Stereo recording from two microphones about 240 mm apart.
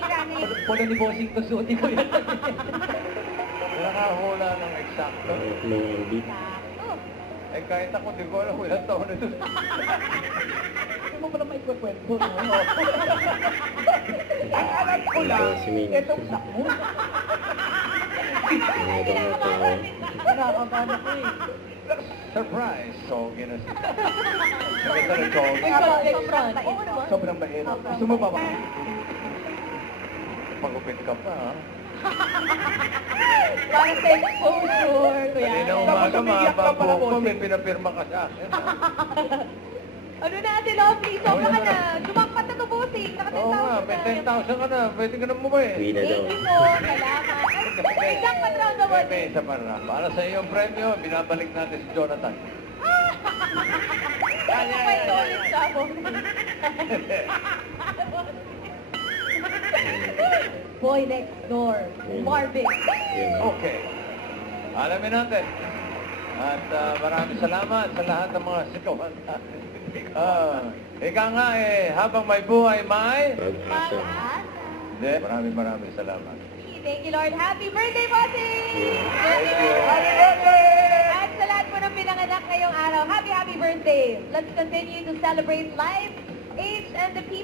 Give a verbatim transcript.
Polo ni Bossing to suotin ko yan. Nakahula ng eksakto. Eh kahit ako, di ko alam ilang taon na ito. Hindi mo pala may kwento, no? Ang alam ko lang, itong sakmo. Nakakabana ko eh. Surprise! So, ginas. Nakita na ito. Sobrang mahirap. Gusto mo ba ba? Pagupit ka pa, ha? Parang take exposure. Kanina umaga, mabago ko. May pinapirma ka sa akin. Ano na, Ate Lovely? Soma ka na. Jumakpat na to, Bossing. Naka ten thousand na. Oo nga, may ten thousand ka na. Pwede ka na mo ba eh? Thank you po. Salamat. Ay, jackpot round the world. May isa pa na. Para sa iyong premyo, binabalik natin si Jonathan. Ano pa ito ulit siya po? Boy next door, Marvin. Okay. Alamin natin. At uh, maraming salamat sa lahat ng mga sikawan natin. Uh, ika nga eh, habang may buhay, may... Pag-asa. Maraming maraming salamat. Thank you, Lord. Happy birthday, Bossing! Thank you. Happy birthday! At sa lahat po ng pinanganak ngayong araw, happy, happy birthday. Let's continue to celebrate life, age, and the people.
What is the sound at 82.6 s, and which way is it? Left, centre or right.
A woman's voice, centre.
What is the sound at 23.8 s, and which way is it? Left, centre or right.
Speech, centre.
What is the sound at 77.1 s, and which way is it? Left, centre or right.
A woman's voice, centre.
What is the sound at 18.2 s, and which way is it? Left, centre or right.
Snicker, centre.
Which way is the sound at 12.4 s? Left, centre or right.
Centre.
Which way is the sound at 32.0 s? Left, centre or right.
Centre.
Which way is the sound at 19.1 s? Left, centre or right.
Centre.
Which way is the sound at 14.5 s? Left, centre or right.
Centre.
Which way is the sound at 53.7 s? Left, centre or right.
Centre.